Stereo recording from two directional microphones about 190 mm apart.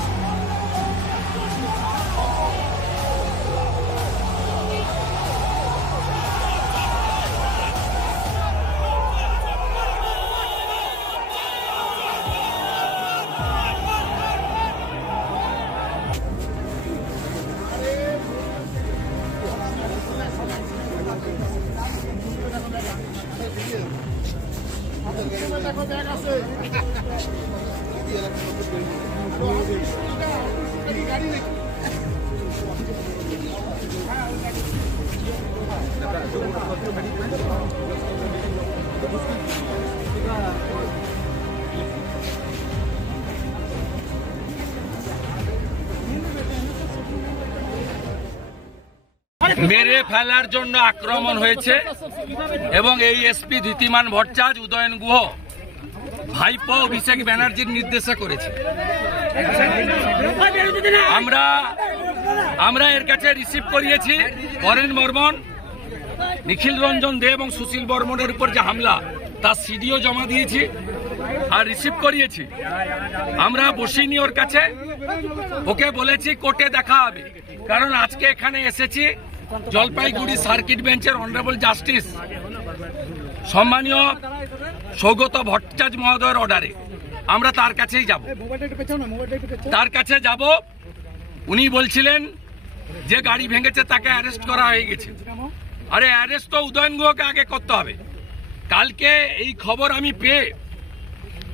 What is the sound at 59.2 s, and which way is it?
Chatter, 55° right (ahead or behind).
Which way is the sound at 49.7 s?
25° right (ahead or behind).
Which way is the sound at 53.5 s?
20° right (ahead or behind).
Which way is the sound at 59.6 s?
65° right (ahead or behind).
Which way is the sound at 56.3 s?
20° right (ahead or behind).